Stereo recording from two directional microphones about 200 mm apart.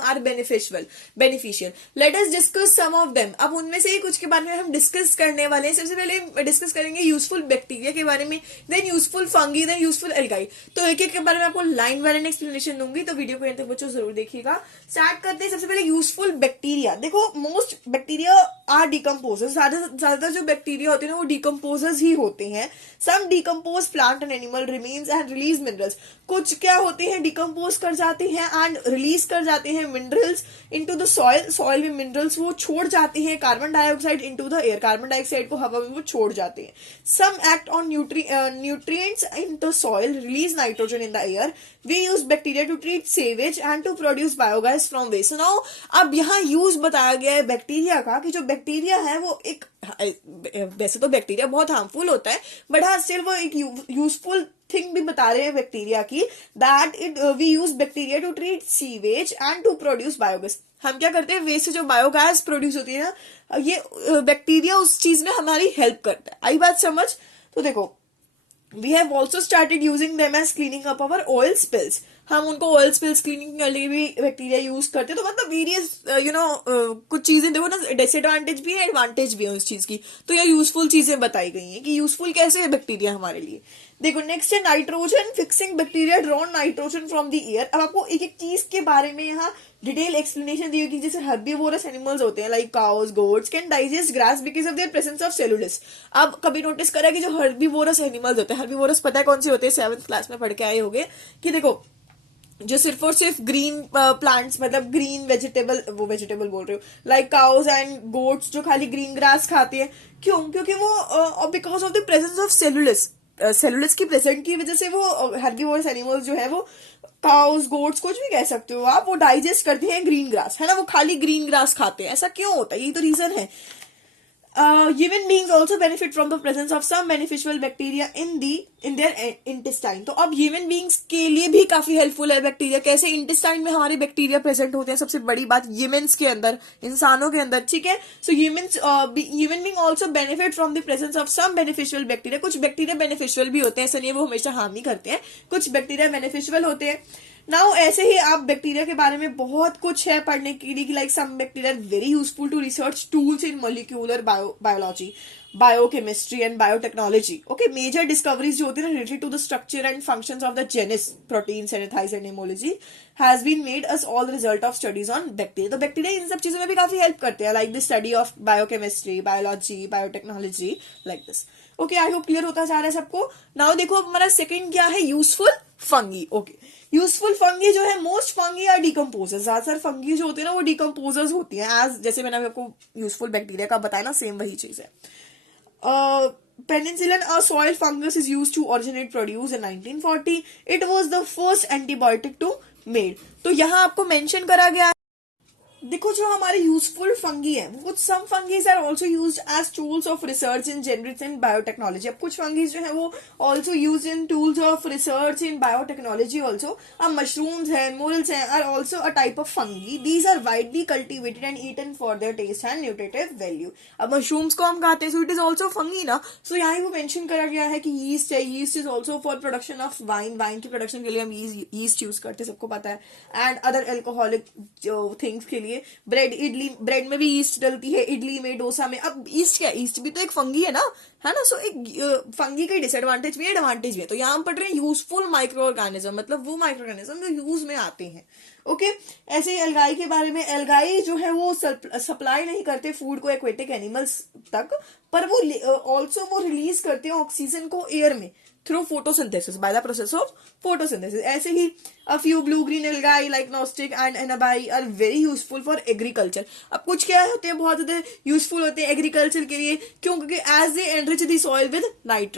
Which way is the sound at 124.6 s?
35° left (ahead or behind).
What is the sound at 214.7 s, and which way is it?
A woman's voice, 20° left (ahead or behind).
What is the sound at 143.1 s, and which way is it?
A woman's voice, 30° left (ahead or behind).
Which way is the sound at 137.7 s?
30° left (ahead or behind).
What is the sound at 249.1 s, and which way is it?
Speech, 25° left (ahead or behind).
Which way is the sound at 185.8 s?
35° left (ahead or behind).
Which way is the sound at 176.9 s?
35° left (ahead or behind).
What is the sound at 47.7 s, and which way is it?
Speech, 40° left (ahead or behind).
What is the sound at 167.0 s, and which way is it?
Speech, 30° left (ahead or behind).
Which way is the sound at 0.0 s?
45° left (ahead or behind).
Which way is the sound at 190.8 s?
35° left (ahead or behind).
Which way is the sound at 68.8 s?
30° left (ahead or behind).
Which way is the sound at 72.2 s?
30° left (ahead or behind).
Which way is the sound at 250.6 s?
40° left (ahead or behind).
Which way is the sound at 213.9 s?
35° left (ahead or behind).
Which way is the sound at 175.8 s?
10° left (ahead or behind).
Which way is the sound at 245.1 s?
40° left (ahead or behind).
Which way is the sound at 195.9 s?
35° left (ahead or behind).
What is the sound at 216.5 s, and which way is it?
A woman's voice, 35° left (ahead or behind).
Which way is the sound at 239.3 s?
40° left (ahead or behind).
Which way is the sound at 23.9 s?
30° left (ahead or behind).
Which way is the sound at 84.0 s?
40° left (ahead or behind).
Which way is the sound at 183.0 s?
15° left (ahead or behind).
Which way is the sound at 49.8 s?
25° left (ahead or behind).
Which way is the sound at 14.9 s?
55° left (ahead or behind).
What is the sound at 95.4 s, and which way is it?
Speech, 35° left (ahead or behind).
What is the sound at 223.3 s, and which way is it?
A woman's voice, 35° left (ahead or behind).